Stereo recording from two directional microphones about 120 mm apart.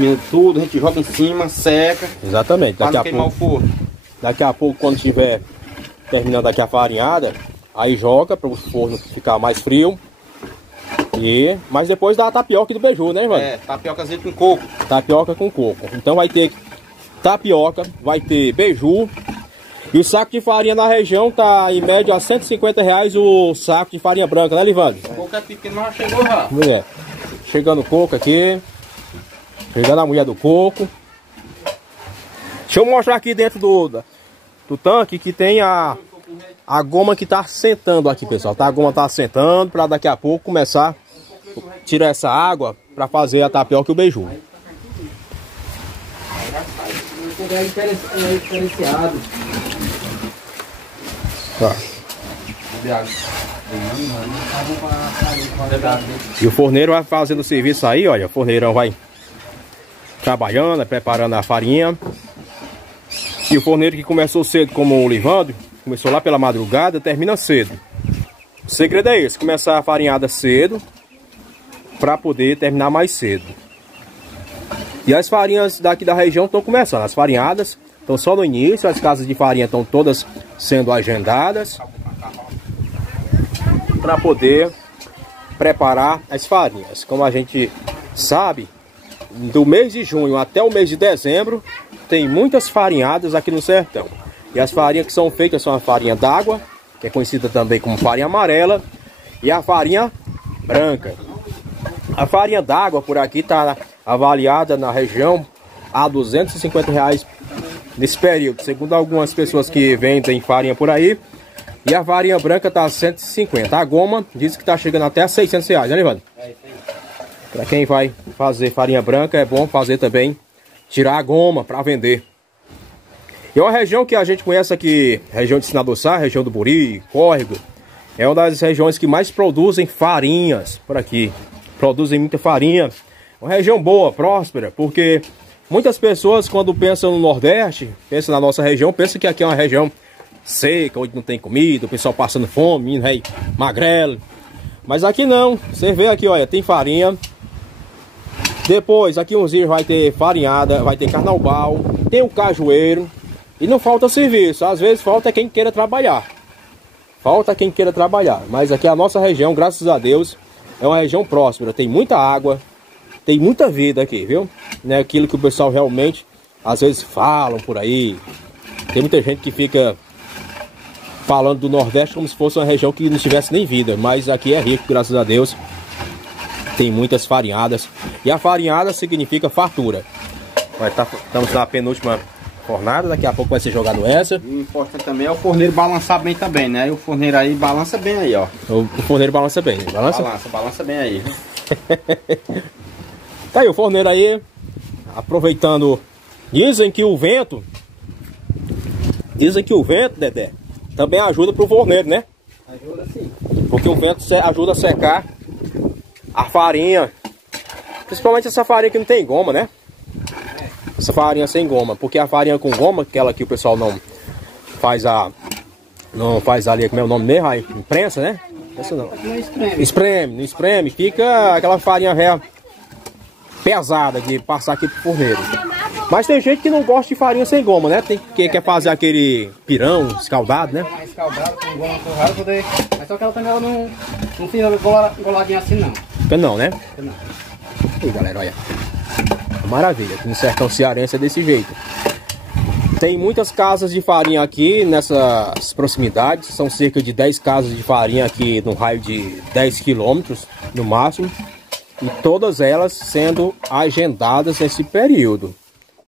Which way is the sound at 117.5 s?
25° right (ahead or behind).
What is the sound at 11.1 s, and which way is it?
Speech, 40° right (ahead or behind).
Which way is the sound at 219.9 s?
40° right (ahead or behind).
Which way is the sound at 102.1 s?
15° right (ahead or behind).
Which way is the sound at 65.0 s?
15° right (ahead or behind).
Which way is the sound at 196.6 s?
45° right (ahead or behind).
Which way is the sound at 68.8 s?
15° right (ahead or behind).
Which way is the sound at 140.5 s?
25° right (ahead or behind).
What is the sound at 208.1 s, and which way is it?
Speech, 30° right (ahead or behind).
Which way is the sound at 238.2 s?
30° right (ahead or behind).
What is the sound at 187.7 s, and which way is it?
Speech, 25° right (ahead or behind).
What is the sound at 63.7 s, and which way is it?
Speech, 15° right (ahead or behind).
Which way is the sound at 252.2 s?
30° right (ahead or behind).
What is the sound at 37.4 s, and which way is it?
Speech, 30° right (ahead or behind).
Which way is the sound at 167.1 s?
30° right (ahead or behind).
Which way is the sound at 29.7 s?
40° right (ahead or behind).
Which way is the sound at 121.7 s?
25° right (ahead or behind).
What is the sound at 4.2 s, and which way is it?
Speech, 30° right (ahead or behind).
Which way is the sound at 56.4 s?
15° right (ahead or behind).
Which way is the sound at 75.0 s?
25° right (ahead or behind).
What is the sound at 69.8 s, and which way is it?
Speech, 20° right (ahead or behind).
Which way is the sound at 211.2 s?
35° right (ahead or behind).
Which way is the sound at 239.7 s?
25° right (ahead or behind).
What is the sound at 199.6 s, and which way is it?
Speech, 55° right (ahead or behind).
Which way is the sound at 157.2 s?
35° right (ahead or behind).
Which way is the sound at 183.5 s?
40° right (ahead or behind).